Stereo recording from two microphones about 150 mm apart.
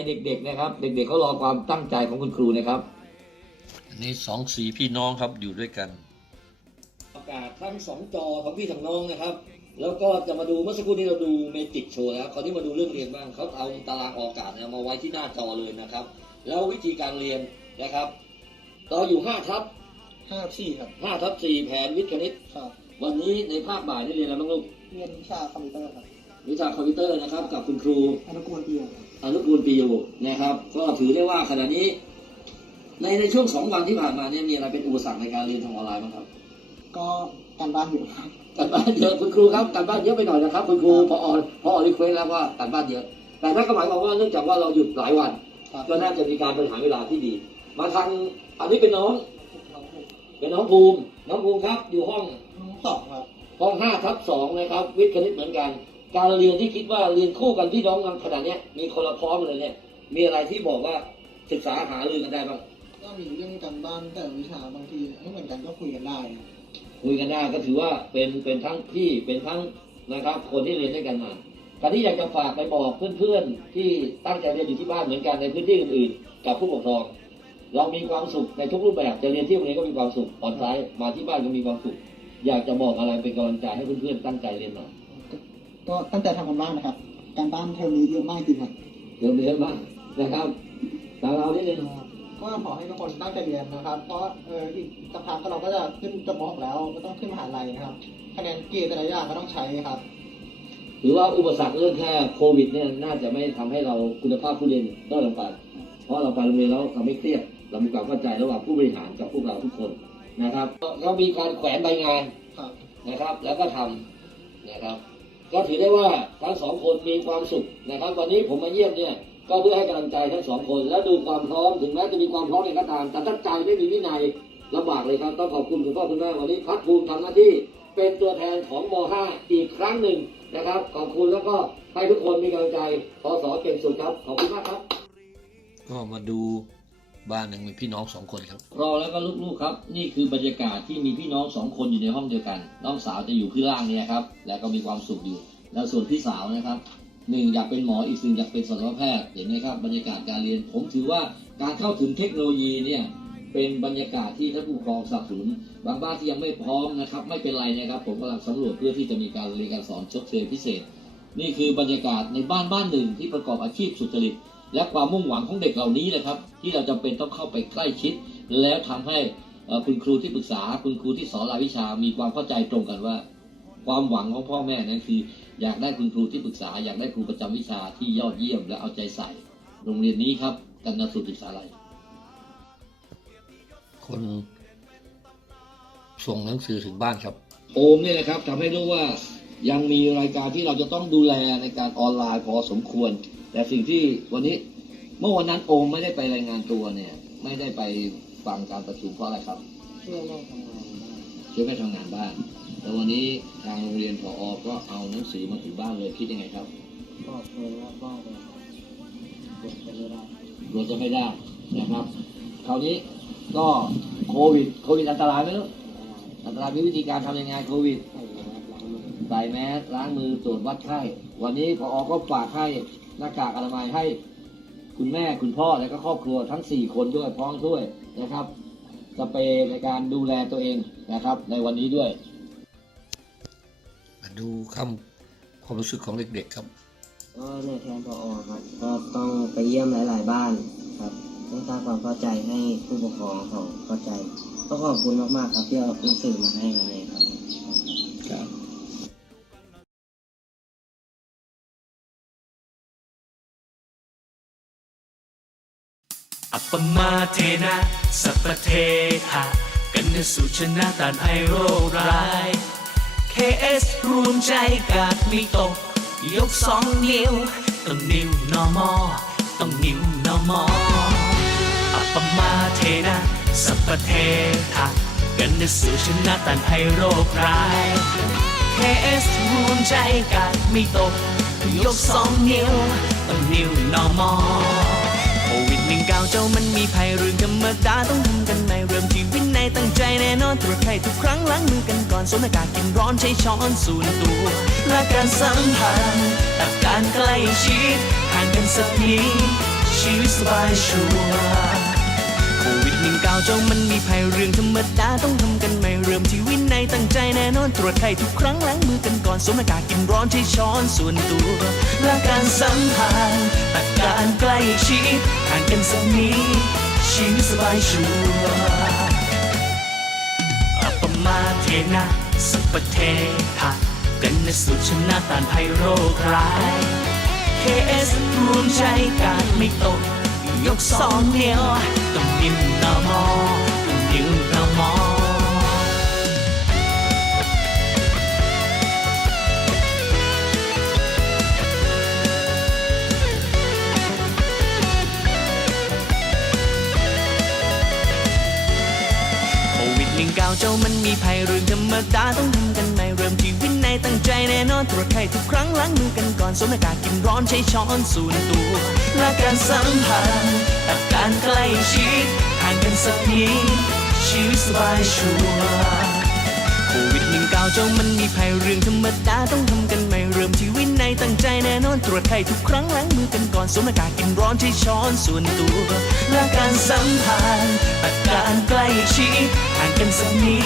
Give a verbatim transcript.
เด็กๆนะครับเด็กๆเขารอความตั้งใจของคุณครูนะครับอันนี้สองสีพี่น้องครับอยู่ด้วยกันประกาศทั้งสองจอของพี่ทั้งน้องนะครับแล้วก็จะมาดูเมื่อสักครู่นี้เราดูเมจิกโชว์แล้วคราวนี้มาดูเรื่องเรียนบ้างเขาเอาตารางออกอากาศมาไว้ที่หน้าจอเลยนะครับแล้ววิธีการเรียนนะครับเราอยู่ห้าทับห้าสี่ครับห้าทับสี่แผนวิทย์คณิตครับวันนี้ในภาคบ่ายได้เรียนอะไรบ้างลูกเรียนวิชาคอมพิวเตอร์ครับวิชาคอมพิวเตอร์นะครับกับคุณครูอนุกูลปีอยู่อนุกูลปีอยู่นะครับก็ถือได้ว่าขณะนี้ในในช่วงสองวันที่ผ่านมาเนี่ยมีอะไรเป็นอุปสรรคในการเรียนทางออนไลน์บ้างครับก็การบ้านเยอะการบ้านเยอะคุณครูครับการบ้านเยอะไปหน่อยนะครับคุณครูพอพอรีเควสแล้วว่าการบ้านเยอะแต่ถ้าก็หมายความว่าเนื่องจากว่าเราหยุดหลายวันก็น่าจะมีการบริหารเวลาที่ดีมาทางอันนี้เป็นน้องเป็นน้องภูมิน้องภูมิครับอยู่ห้องสองครับห้องห้าทับสองนะครับวิทย์คณิตเหมือนกันการเรียนที่คิดว่าเรียนคู่กันพี่น้องกันขนาดนี้มีคนละพร้อมเลยเนี่ยมีอะไรที่บอกว่าศึกษาหาเรื่องกันได้บ้างก็มีเรื่องการบ้านแต่วิชาบางทีไม่เหมือนกันก็คุยกันได้คุยกันได้ก็ถือว่าเป็นเป็นทั้งพี่เป็นทั้งนะครับคนที่เรียนด้วยกันมาการที่อยากจะฝากไปบอกเพื่อนๆที่ตั้งใจเรียนอยู่ที่บ้านเหมือนกันในพื้นที่อื่นๆกับผู้ปกครองเรามีความสุขในทุกรูปแบบจะเรียนที่โรงเรียนก็มีความสุขออนไลน์มาที่บ้านก็มีความสุขอยากจะบอกอะไรเป็นกำลังใจให้เพื่อนๆตั้งใจเรียนหน่อยก็ตั้งใจทำกันบ้านนะครับการบ้านเทอมนี้เยอะมากจริงครับเยอะเยอะมากนะครับแต่เราที่เรียนก็ขอให้ทุกคนตั้งใจเรียนนะครับเพราะเอออีกสักพักก็เราก็จะขึ้นจบม.หกแล้วก็ต้องขึ้นมหาลัยนะครับคะแนนเกรดแต่ละอย่างก็ต้องใช้ครับหรือว่าอุปสรรคเรื่องแค่โควิดเนี่ยน่าจะไม่ทำให้เราคุณภาพผู้เรียนด้อยลงไปเพราะเราไปโรงเรียนแล้วเราไม่เครียดเรามีความเข้าใจระหว่างผู้บริหารกับพวกเราทุกคนนะครับเรามีการแขวนใบงานนะครับแล้วก็ทำนะครับก็ถือได้ว่าทั้งสองคนมีความสุขนะครับวันนี้ผมมาเยี่ยมเนี่ยก็เพื่อให้กำลังใจทั้งสองคนและดูความพร้อมถึงแม้จะมีความพร้อมในก็ตามแต่ตั้งใจไม่มีวินัยลำบากเลยครับต้องขอบคุณคุณพ่อคุณแม่วันนี้พัฒภูมิทำหน้าที่เป็นตัวแทนของม.ห้าอีกครั้งหนึ่งนะครับขอบคุณแล้วก็ให้ทุกคนมีกำลังใจพส.เก่งสุดครับขอบคุณมากครับก็มาดูบ้านหนึ่งมีพี่น้องสองคนครับรอแล้วก็ลูกๆครับนี่คือบรรยากาศที่มีพี่น้องสองคนอยู่ในห้องเดียวกันน้องสาวจะอยู่ที่ล่างนี่ครับแล้วก็มีความสุขอยู่แล้วส่วนพี่สาวนะครับหนึ่งอยากเป็นหมออีกหนึ่งอยากเป็นสัตวแพทย์เห็นไหมครับบรรยากาศการเรียนผมถือว่าการเข้าถึงเทคโนโลยีเนี่ยเป็นบรรยากาศที่ท่านผู้ปกครองสนับสนุนบางบ้านที่ยังไม่พร้อมนะครับไม่เป็นไรนะครับผมกำลังสำรวจเพื่อที่จะมีการเรียนการสอนชดเชยพิเศษนี่คือบรรยากาศในบ้านบ้านหนึ่งที่ประกอบอาชีพสุจริตและความมุ่งหวังของเด็กเหล่านี้เลยครับที่เราจำเป็นต้องเข้าไปใกล้ชิดแล้วทำให้คุณครูที่ปรึกษาคุณครูที่สอนรายวิชามีความเข้าใจตรงกันว่าความหวังของพ่อแม่นั้นคืออยากได้คุณครูที่ปรึกษาอยากได้ครูประจำวิชาที่ยอดเยี่ยมและเอาใจใส่โรงเรียนนี้ครับกันนสุศึกษาลัยคนส่งหนังสือถึงบ้านครับโอมเนี่ยนะครับทำให้รู้ว่ายังมีรายการที่เราจะต้องดูแลในการออนไลน์พอสมควรแต่สิ่งที่วันนี้เมื่อวันนั้นโอมไม่ได้ไปรายงานตัวเนี่ยไม่ได้ไปฟังการประชุมเพราะอะไรครับช่วยแม่ทำงานบ้านช่วยแม่ทำงานบ้านแล้ววันนี้ทางโรงเรียนผอ.ก็เอาหนังสือมาถึงบ้านเลยคิดยังไงครับก็เคยรับบ้านเลย รวมจะไม่ได้นะครับคราวนี้ก็โควิดโควิดอันตรายไหมลูกอันตรายมีวิธีการทำยังไงโควิดใส่แมสล้างมือตรวจวัดไข้วันนี้ผอ.ก็ฝากให้หน้ากากอนามัยให้คุณแม่คุณพ่อและก็ครอบครัวทั้งสี่คนด้วยพร้อมด้วยนะครับสเปรย์ในการดูแลตัวเองนะครับในวันนี้ด้วยมาดูคำความรู้สึกของเด็กๆครับก็เหนื่อยแทนผอ.ครับก็ต้องไปเยี่ยมหลายๆบ้านครับต้องสร้างความเข้าใจให้ผู้ปกครองเขาเข้าใจต้องขอบคุณมากๆครับที่เอาหนังสือมาให้วันนี้ครับครับอัปปมาเทนะสัพพเทหะกันนสุชนะต้านภัยโรคร้าย เค เอส รวมใจกาดไม่ตกยกสองนิ้วต้องนิ้วนอมอต้องนิ้วนอมออัปปมาเทนะสัพพเทหะกันนสุชนะต้านภัยโรคร้าย เค เอส รวมใจกาดไม่ตกยกสองนิ้วต้องนิ้วนอมอโควิดหนึ่งเก้าเจ้ามันมีภัยเรื่องธรรมดาต้องทำกันใหม่เริ่มที่วินัยตั้งใจแน่นอนตรวจไข้ทุกครั้งล้างมือกันก่อนสวมหน้ากากกินร้อนใช้ช้อนส่วนตัวและการสัมพันธ์ตัดการใกล้ชิดห่างกันสักนิดชีวิตสบายชัวร์โควิดหนึ่งเก้าเจ้ามันมีภัยเรื่องธรรมดาต้องทำกันใหม่เริ่มที่วินัยตั้งใจแน่นอนตรวจไข้ทุกครั้งล้างมือกันก่อนสวมหน้ากากกินร้อนใช้ช้อนส่วนตัวและการสัมพันธ์ตัดการใกล้ชิดห่างกันสักนิดชีวิตสบายชัวร์อัปปมาเทนะสัพพเทหะกันนสุชนะต้านภัยโรคร้าย เค เอส รวมใจกาดไม่ตกยกสองนิ้วต้องนิ้วนอมอต้องนิ้วนอมอหนึ่งเก้าเจ้ามันมีภัยเรื่องธรรมดาต้องทำกันใหม่เริ่มที่วินัยตั้งใจแน่นอนตรวจไข้ทุกครั้งล้างมือกันก่อนสวมหน้ากากกินร้อนใช้ช้อนส่วนตัวและการสัมพันธ์ตัดการใกล้ชิดห่างกันสักนิดชีวิตสบายชัวร์โควิดหนึ่งเก้าเจ้ามันมีภัยเรื่องธรรมดาต้องทำกันใหม่เริ่มที่วินัยตั้งใจแน่นอนตรวจไข้ทุกครั้งล้างมือกันก่อนสวมหน้ากากกินร้อนใช้ช้อนส่วนตัวและการสัมพันธ์ตัดการใกล้ชิดห่างกันสักนิด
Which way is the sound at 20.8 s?
Centre (ahead or behind).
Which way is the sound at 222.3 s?
25° right (ahead or behind).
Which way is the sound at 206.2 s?
Centre (ahead or behind).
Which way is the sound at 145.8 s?
Centre (ahead or behind).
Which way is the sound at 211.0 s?
35° right (ahead or behind).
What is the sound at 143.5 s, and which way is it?
Speech, 40° right (ahead or behind).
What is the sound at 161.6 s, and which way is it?
Speech, 35° right (ahead or behind).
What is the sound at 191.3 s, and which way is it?
A man's voice, 30° right (ahead or behind).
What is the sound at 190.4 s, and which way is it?
A man's voice, 25° right (ahead or behind).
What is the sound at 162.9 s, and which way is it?
Speech, centre (ahead or behind).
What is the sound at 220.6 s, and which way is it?
Speech, centre (ahead or behind).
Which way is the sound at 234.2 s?
10° right (ahead or behind).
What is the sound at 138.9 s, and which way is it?
Speech, 45° right (ahead or behind).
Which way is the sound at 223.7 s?
25° right (ahead or behind).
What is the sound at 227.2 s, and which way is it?
A man's voice, 25° right (ahead or behind).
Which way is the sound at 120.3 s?
15° right (ahead or behind).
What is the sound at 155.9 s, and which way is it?
Speech, 30° right (ahead or behind).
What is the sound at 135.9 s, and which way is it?
Speech, 5° right (ahead or behind).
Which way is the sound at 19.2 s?
40° right (ahead or behind).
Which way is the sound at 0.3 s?
35° right (ahead or behind).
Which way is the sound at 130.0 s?
20° right (ahead or behind).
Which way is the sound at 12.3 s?
45° right (ahead or behind).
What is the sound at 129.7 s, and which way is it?
A man's voice, 35° right (ahead or behind).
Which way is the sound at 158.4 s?
Centre (ahead or behind).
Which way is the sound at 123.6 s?
40° right (ahead or behind).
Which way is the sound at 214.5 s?
30° right (ahead or behind).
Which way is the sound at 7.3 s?
Centre (ahead or behind).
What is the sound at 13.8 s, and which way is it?
Speech, 35° right (ahead or behind).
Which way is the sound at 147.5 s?
35° right (ahead or behind).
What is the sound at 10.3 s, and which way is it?
Speech, 5° right (ahead or behind).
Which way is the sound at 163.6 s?
35° right (ahead or behind).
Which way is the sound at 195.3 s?
25° right (ahead or behind).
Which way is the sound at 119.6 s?
35° right (ahead or behind).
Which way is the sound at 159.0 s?
35° right (ahead or behind).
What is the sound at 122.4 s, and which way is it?
A man's voice, 15° right (ahead or behind).